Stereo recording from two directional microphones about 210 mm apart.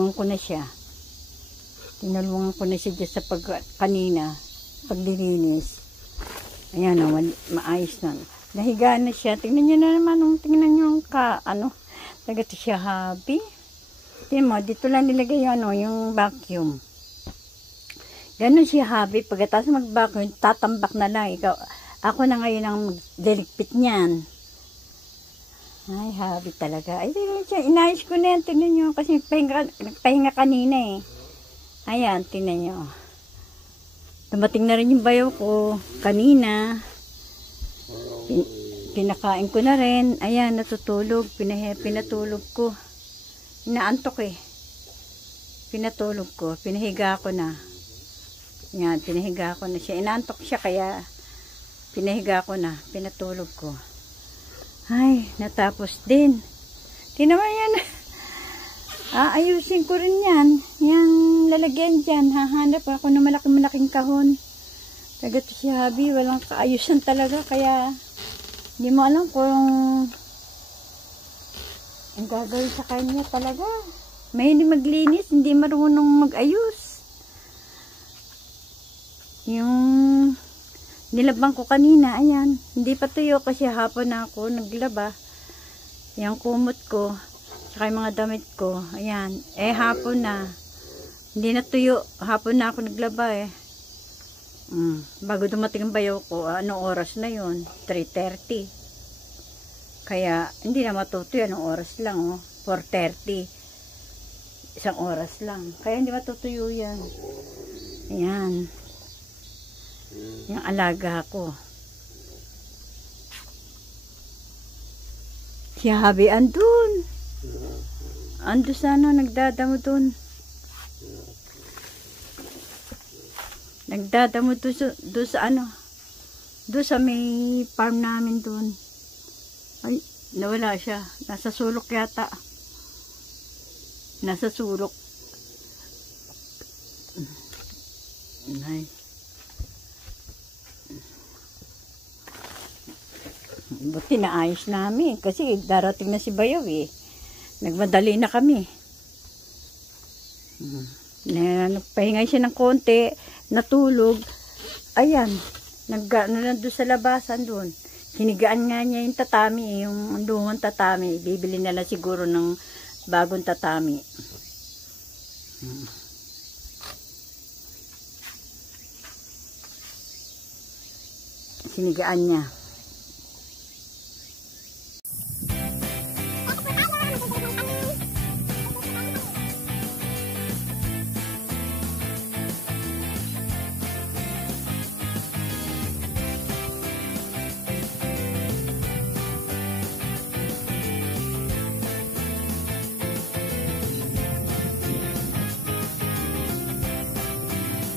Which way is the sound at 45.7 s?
Centre (ahead or behind).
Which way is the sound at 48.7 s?
5° right (ahead or behind).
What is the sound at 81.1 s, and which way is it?
Speech, 5° left (ahead or behind).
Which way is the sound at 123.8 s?
5° right (ahead or behind).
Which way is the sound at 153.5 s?
20° left (ahead or behind).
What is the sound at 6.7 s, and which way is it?
Speech, centre (ahead or behind).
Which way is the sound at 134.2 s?
Centre (ahead or behind).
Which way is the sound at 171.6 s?
15° left (ahead or behind).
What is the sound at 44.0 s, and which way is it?
Speech, centre (ahead or behind).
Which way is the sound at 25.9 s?
20° left (ahead or behind).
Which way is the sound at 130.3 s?
5° left (ahead or behind).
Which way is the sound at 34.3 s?
5° left (ahead or behind).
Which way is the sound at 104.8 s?
10° left (ahead or behind).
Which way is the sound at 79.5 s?
Centre (ahead or behind).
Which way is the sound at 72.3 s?
20° right (ahead or behind).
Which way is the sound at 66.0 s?
25° right (ahead or behind).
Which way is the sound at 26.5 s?
5° left (ahead or behind).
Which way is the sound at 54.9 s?
10° left (ahead or behind).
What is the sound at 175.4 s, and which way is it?
Music, centre (ahead or behind).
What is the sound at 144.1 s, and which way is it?
Speech, 5° right (ahead or behind).